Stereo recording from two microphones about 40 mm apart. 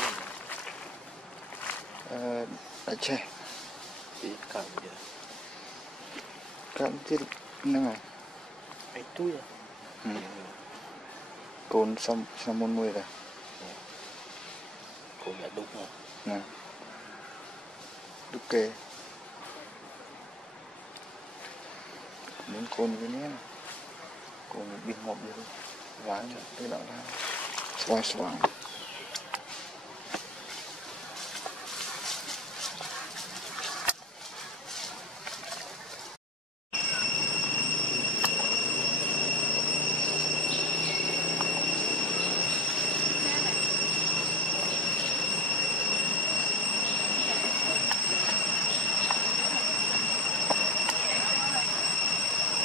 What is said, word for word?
uh, Aceh ikan dia ikan kecil nengah itu ya hmm. Con sam salmon muối ra con đã đục rồi nè đục kê miếng con cái nhé con bị ngọt rồi vái cái đó là xoay xoay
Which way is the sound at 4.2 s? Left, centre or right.
Centre.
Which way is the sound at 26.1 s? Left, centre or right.
Left.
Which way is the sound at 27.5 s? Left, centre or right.
Centre.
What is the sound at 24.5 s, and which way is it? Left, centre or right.
Speech, centre.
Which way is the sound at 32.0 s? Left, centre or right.
Centre.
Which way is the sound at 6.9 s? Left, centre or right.
Centre.